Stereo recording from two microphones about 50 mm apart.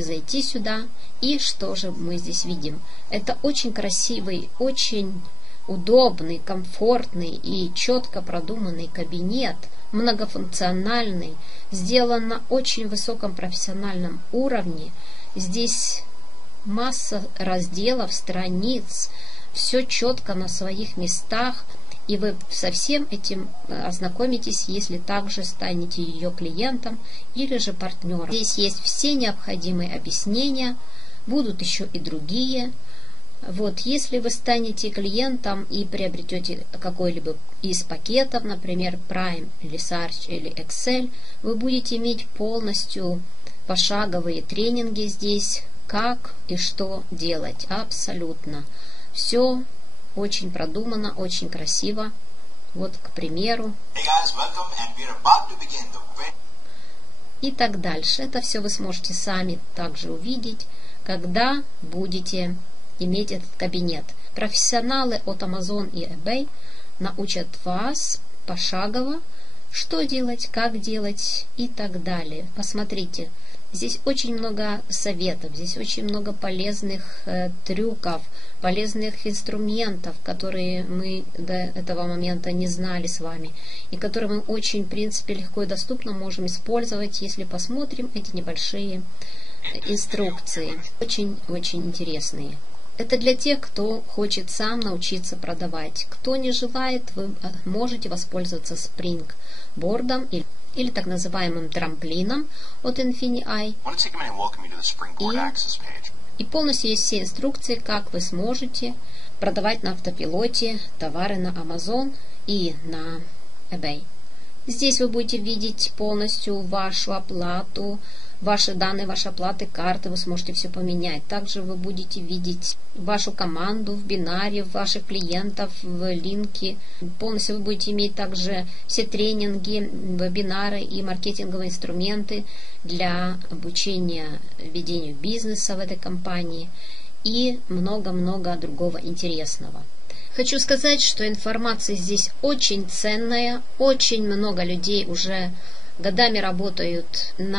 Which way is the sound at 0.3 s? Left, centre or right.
Centre.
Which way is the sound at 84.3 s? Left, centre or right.
Centre.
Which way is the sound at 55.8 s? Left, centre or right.
Right.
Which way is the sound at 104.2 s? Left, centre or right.
Right.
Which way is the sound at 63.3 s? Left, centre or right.
Centre.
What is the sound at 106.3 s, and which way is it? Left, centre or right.
Speech, centre.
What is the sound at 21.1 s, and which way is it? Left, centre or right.
Speech, centre.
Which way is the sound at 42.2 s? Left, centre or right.
Centre.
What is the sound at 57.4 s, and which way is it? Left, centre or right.
A woman's voice, centre.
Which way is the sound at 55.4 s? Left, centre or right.
Right.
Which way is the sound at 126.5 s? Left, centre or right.
Centre.